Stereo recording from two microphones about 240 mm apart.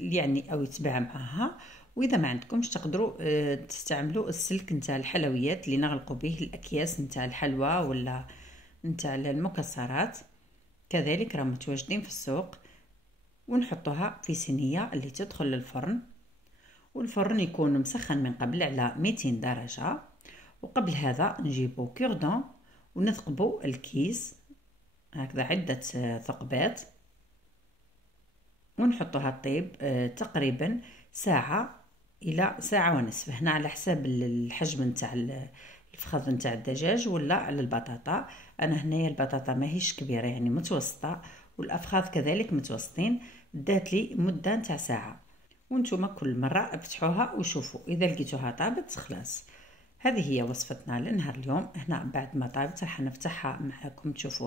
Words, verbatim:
يعني او يتباع معها. واذا ما عندكمش تقدروا تستعملوا السلك نتاع الحلويات اللي نغلقوا به الاكياس نتاع الحلوى ولا نتاع المكسرات، كذلك راه متواجدين في السوق. ونحطوها في صينيه اللي تدخل للفرن، والفرن يكون مسخن من قبل على مئتين درجه. وقبل هذا نجيبو كوردون ونثقبوا الكيس هكذا عده ثقبات، ونحطوها طيب تقريبا ساعه الى ساعه ونصف، هنا على حساب الحجم نتاع الفخذ نتاع الدجاج ولا على البطاطا. انا هنايا البطاطا ماهيش كبيره يعني متوسطه، والافخاذ كذلك متوسطين، دات لي مده نتاع ساعه. وانتم كل مره افتحوها وشوفوا اذا لقيتوها طابت خلاص. هذه هي وصفتنا لنهار اليوم. هنا بعد ما طابت راح نفتحها معكم تشوفوا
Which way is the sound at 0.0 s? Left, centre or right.
Left.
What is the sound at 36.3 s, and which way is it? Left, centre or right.
Speech, left.